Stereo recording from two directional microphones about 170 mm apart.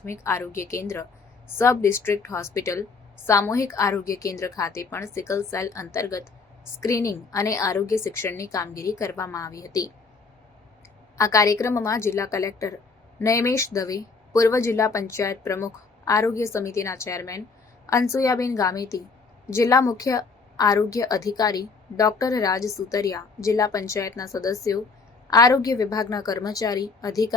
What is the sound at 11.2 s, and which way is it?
A woman's voice, 20° left (ahead or behind).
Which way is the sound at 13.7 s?
20° left (ahead or behind).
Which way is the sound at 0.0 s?
15° left (ahead or behind).